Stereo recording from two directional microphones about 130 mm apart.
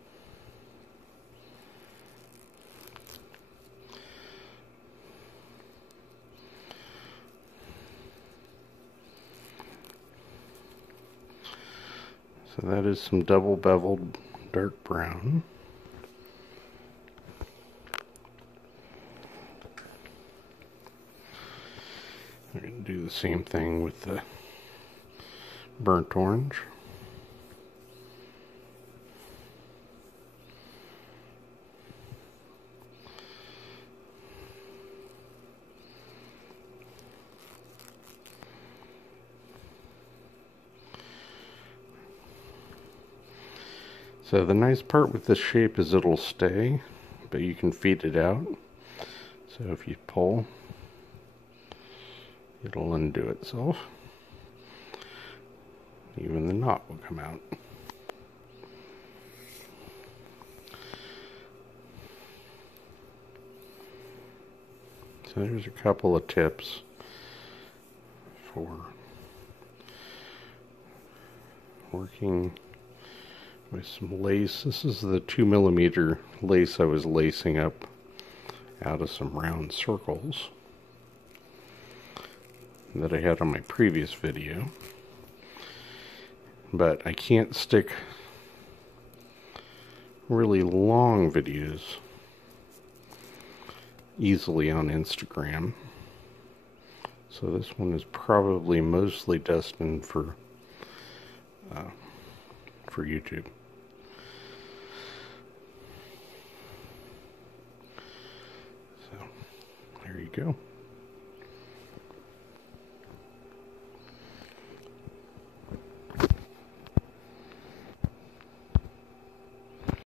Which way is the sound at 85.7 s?
55° left (ahead or behind).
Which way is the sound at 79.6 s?
10° right (ahead or behind).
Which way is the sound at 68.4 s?
5° left (ahead or behind).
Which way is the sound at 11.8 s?
5° right (ahead or behind).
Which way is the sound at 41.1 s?
55° left (ahead or behind).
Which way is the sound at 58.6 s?
15° right (ahead or behind).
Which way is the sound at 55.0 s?
55° left (ahead or behind).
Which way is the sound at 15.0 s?
15° right (ahead or behind).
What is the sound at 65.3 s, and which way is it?
Speech, 5° right (ahead or behind).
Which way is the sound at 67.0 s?
50° left (ahead or behind).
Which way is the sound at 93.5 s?
15° right (ahead or behind).